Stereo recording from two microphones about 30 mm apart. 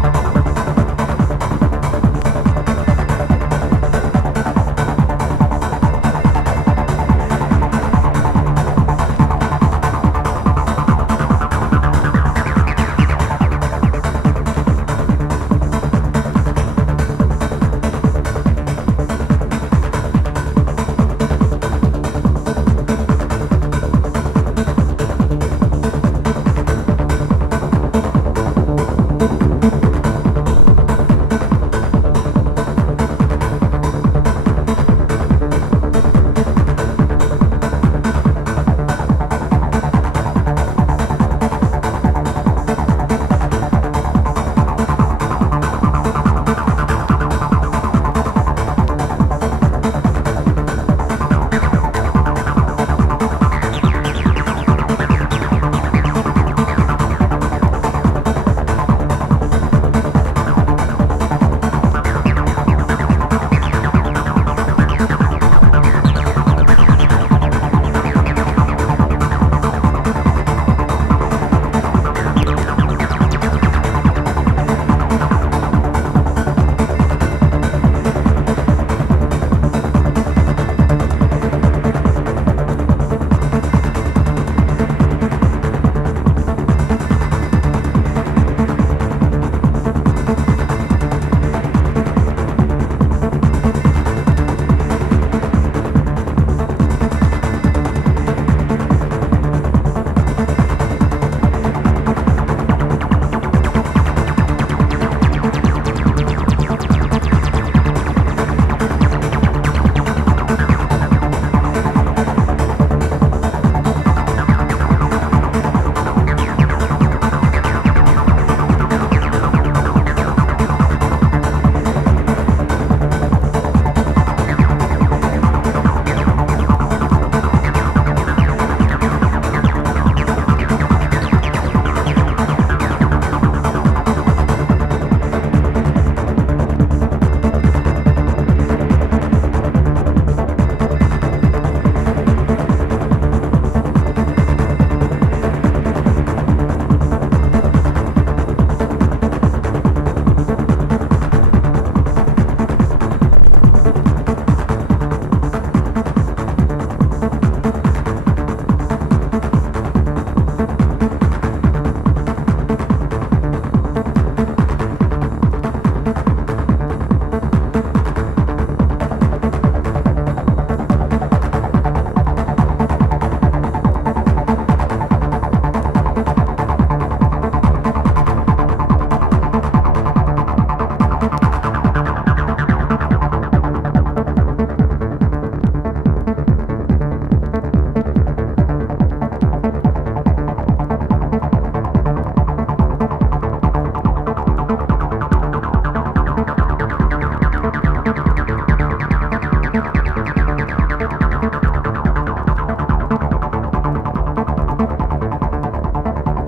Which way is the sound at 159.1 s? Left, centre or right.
Right.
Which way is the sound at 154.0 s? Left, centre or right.
Right.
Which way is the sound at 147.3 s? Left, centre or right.
Right.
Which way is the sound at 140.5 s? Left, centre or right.
Centre.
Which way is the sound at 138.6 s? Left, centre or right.
Right.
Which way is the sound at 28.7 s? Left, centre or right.
Right.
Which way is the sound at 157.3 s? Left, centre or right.
Right.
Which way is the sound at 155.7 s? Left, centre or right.
Right.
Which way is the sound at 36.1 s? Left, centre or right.
Right.